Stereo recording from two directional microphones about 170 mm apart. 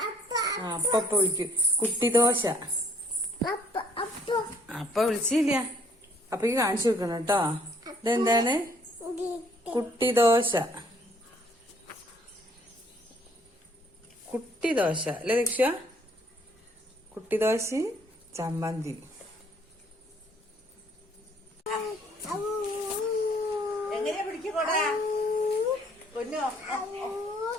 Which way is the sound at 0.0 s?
20° right (ahead or behind).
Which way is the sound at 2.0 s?
20° right (ahead or behind).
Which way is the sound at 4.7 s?
Centre (ahead or behind).